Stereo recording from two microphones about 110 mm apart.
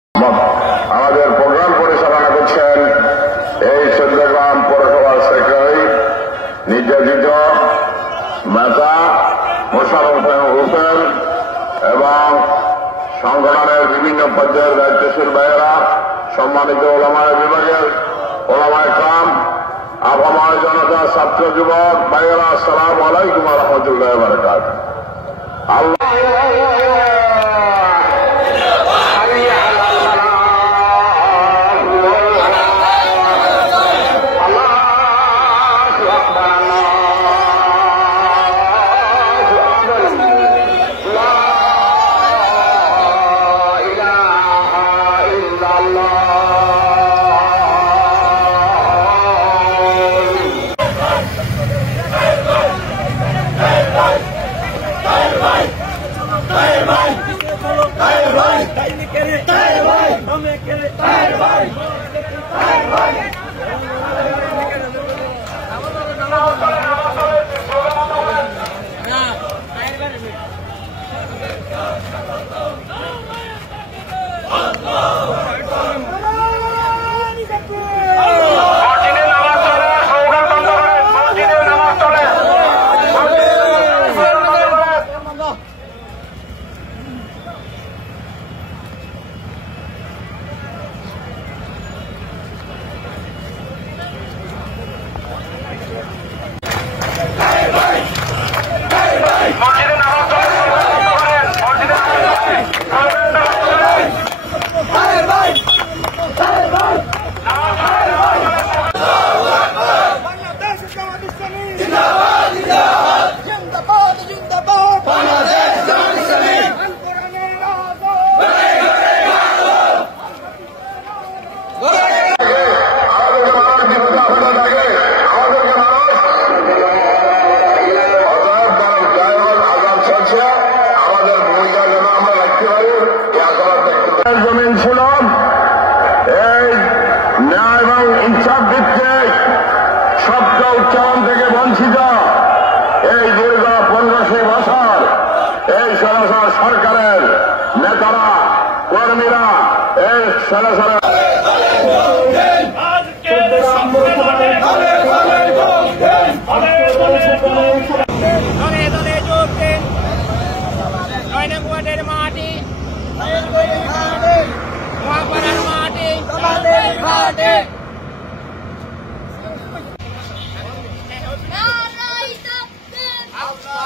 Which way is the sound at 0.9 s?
40° left (ahead or behind).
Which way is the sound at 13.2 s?
45° left (ahead or behind).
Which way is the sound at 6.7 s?
45° left (ahead or behind).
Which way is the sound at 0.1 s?
25° left (ahead or behind).